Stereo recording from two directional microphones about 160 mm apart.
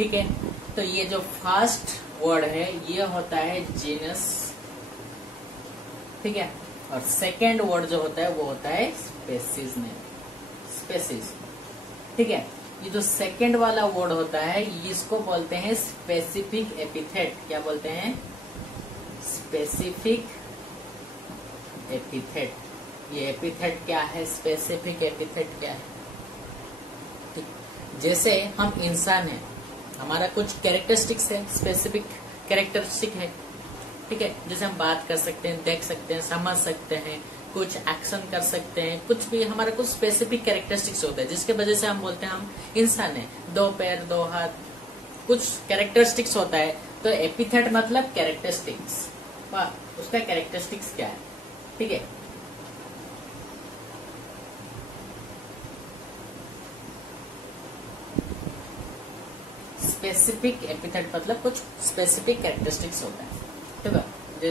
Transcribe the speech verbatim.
ठीक है। तो ये जो फर्स्ट वर्ड है ये होता है जीनस, ठीक है, और सेकेंड वर्ड जो होता है वो होता है स्पेसीज नेम, स्पेसीज, ठीक है। ये जो सेकेंड वाला वर्ड होता है इसको बोलते हैं स्पेसिफिक एपिथेट। क्या बोलते हैं? Specific epithet. ये एपिथेट क्या है? स्पेसिफिक एपिथेट क्या है? जैसे हम इंसान हैं, हमारा कुछ कैरेक्टरिस्टिक्स है, स्पेसिफिक कैरेक्टरिस्टिक है, ठीक है, जैसे हम बात कर सकते हैं, देख सकते हैं, समझ सकते हैं, कुछ एक्शन कर सकते हैं, कुछ भी हमारा कुछ स्पेसिफिक कैरेक्टरिस्टिक्स होते हैं जिसके वजह से हम बोलते हैं हम इंसान है। दो पैर, दो हाथ, कुछ कैरेक्टरिस्टिक्स होता है। तो एपिथेट मतलब कैरेक्टरिस्टिक्स, उसका कैरेक्टरिस्टिक्स क्या है, ठीक है। स्पेसिफिक एपिथेट मतलब कुछ स्पेसिफिक कैरेक्टरिस्टिक्स होता है, ठीक है।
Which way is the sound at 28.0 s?
20° right (ahead or behind).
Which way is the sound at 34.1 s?
10° right (ahead or behind).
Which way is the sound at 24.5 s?
20° right (ahead or behind).